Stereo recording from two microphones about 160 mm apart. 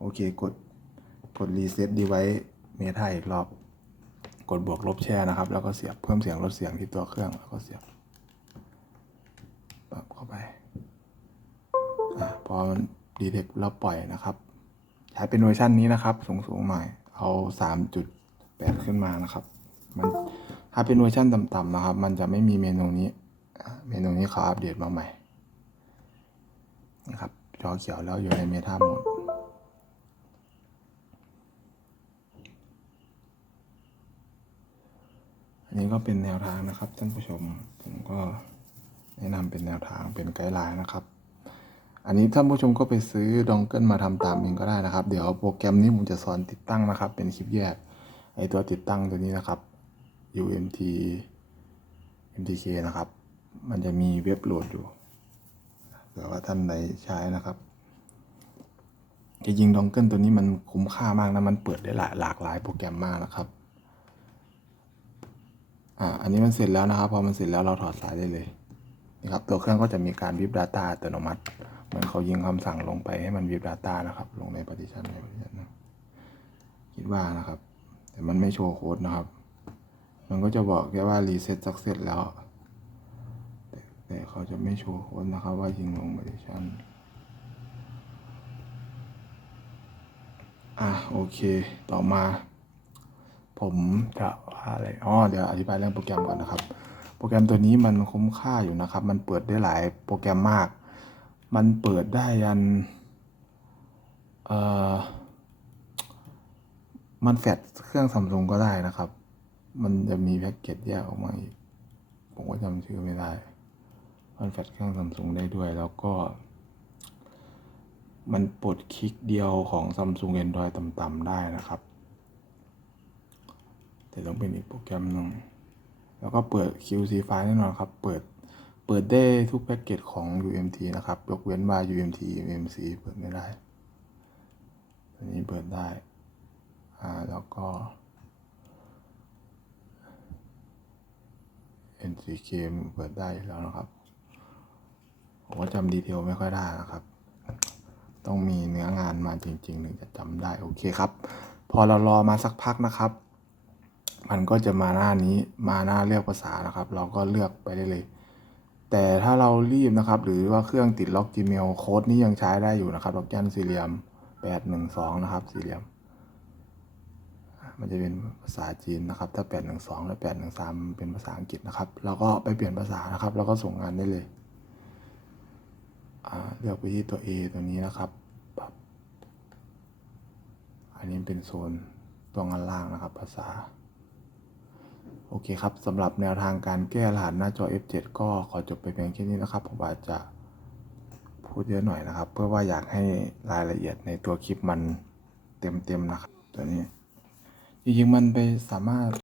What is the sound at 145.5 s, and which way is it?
Speech, 30° right (ahead or behind).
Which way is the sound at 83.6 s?
40° right (ahead or behind).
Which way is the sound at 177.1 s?
30° right (ahead or behind).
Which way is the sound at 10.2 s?
15° right (ahead or behind).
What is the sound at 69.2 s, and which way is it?
Speech, 25° right (ahead or behind).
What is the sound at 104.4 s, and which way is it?
Speech, 30° right (ahead or behind).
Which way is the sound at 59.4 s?
30° right (ahead or behind).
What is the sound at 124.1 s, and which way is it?
Speech, 35° right (ahead or behind).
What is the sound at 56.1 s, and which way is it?
Speech, 25° right (ahead or behind).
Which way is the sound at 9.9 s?
30° right (ahead or behind).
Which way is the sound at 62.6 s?
30° right (ahead or behind).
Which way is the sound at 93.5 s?
35° right (ahead or behind).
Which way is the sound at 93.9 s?
10° right (ahead or behind).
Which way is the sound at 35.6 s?
25° right (ahead or behind).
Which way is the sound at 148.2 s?
25° right (ahead or behind).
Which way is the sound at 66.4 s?
35° right (ahead or behind).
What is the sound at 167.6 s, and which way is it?
Speech, 15° right (ahead or behind).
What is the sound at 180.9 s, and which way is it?
Speech, 30° right (ahead or behind).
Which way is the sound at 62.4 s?
20° right (ahead or behind).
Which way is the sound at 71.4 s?
25° right (ahead or behind).